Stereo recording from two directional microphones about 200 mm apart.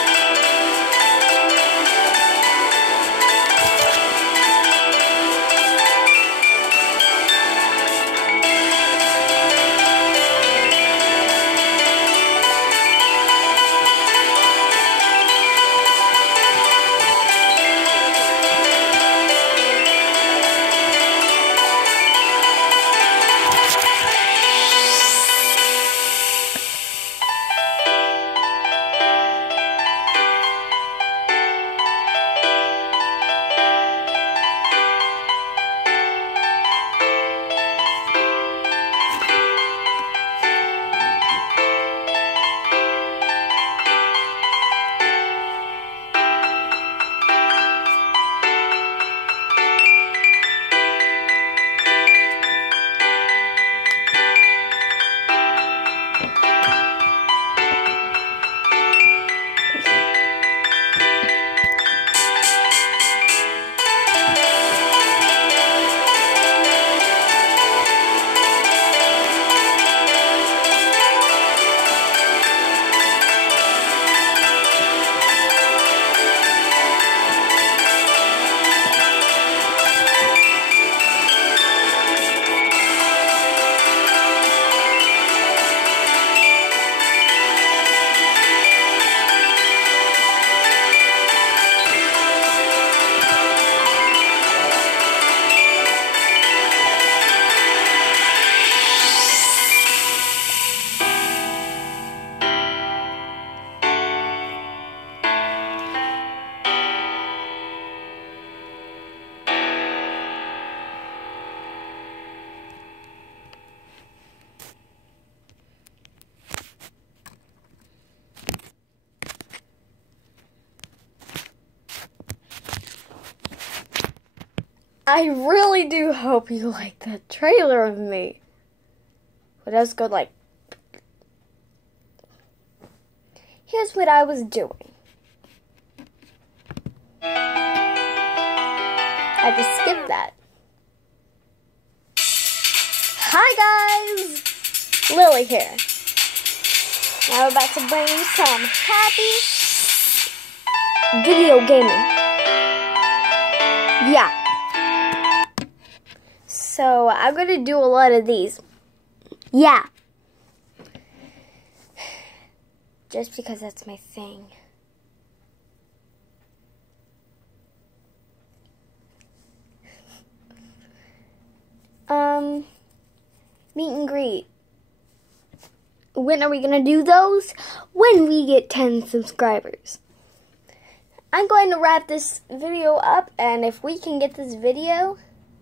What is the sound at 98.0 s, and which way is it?
Music, 45° left (ahead or behind).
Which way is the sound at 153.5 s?
30° left (ahead or behind).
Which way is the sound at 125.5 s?
25° right (ahead or behind).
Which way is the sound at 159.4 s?
5° right (ahead or behind).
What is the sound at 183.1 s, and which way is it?
A woman's voice, 15° right (ahead or behind).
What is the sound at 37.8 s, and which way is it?
Music, 30° left (ahead or behind).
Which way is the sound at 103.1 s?
45° left (ahead or behind).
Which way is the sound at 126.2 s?
20° right (ahead or behind).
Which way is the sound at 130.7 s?
10° right (ahead or behind).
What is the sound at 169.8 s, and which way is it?
Wheeze, 10° right (ahead or behind).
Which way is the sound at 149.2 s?
30° left (ahead or behind).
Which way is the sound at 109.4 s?
30° left (ahead or behind).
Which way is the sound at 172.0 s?
10° right (ahead or behind).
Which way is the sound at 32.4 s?
30° left (ahead or behind).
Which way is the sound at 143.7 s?
5° right (ahead or behind).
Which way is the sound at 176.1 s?
15° right (ahead or behind).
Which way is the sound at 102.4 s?
30° left (ahead or behind).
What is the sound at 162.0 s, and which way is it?
Snort, 10° right (ahead or behind).